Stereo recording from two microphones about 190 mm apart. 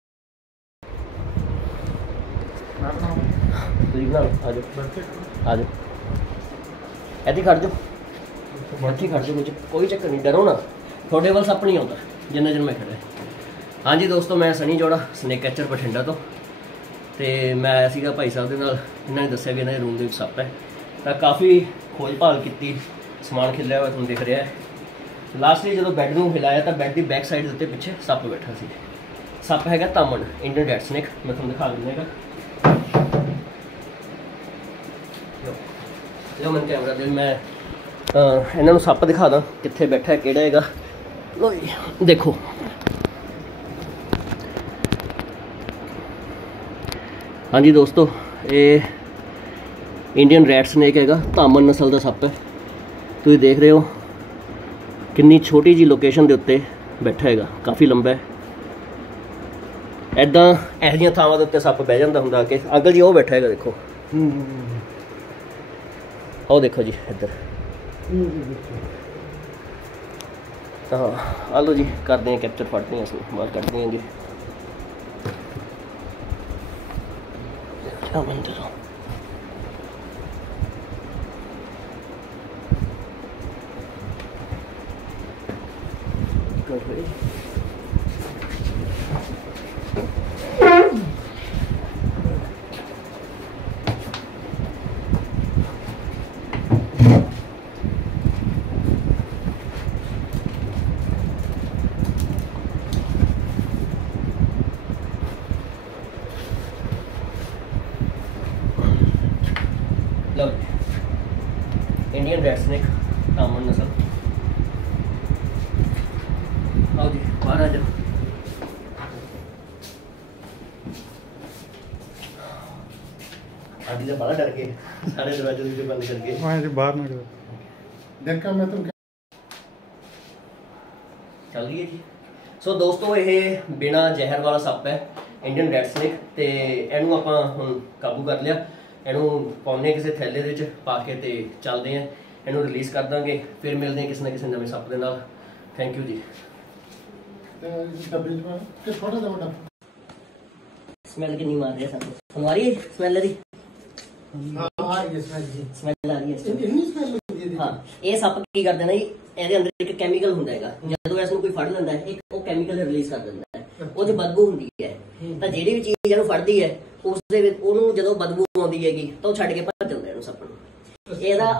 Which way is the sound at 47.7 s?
5° right (ahead or behind).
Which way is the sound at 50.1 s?
10° right (ahead or behind).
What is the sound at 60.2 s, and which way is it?
Speech, 5° left (ahead or behind).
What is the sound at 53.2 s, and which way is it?
Speech, 15° right (ahead or behind).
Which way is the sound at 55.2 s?
10° right (ahead or behind).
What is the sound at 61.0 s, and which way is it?
Speech, 20° right (ahead or behind).